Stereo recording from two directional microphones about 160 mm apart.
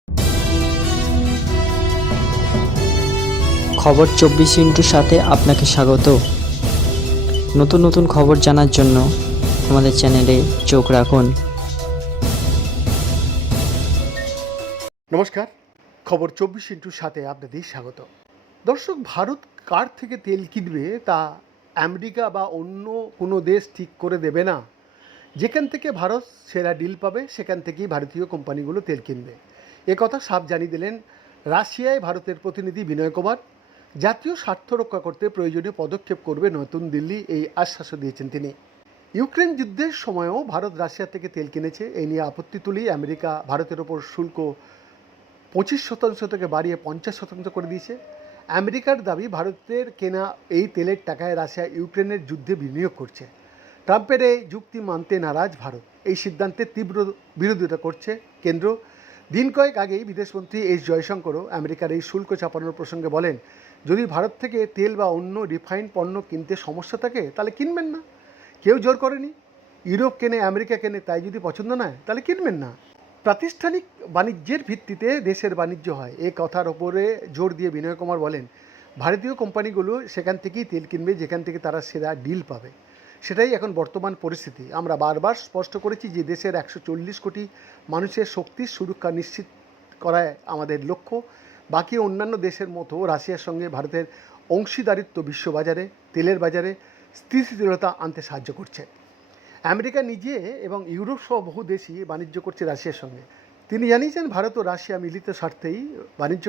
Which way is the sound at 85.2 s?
20° right (ahead or behind).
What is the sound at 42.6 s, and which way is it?
Speech, 20° right (ahead or behind).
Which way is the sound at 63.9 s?
20° right (ahead or behind).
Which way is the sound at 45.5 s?
20° right (ahead or behind).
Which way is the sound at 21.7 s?
30° right (ahead or behind).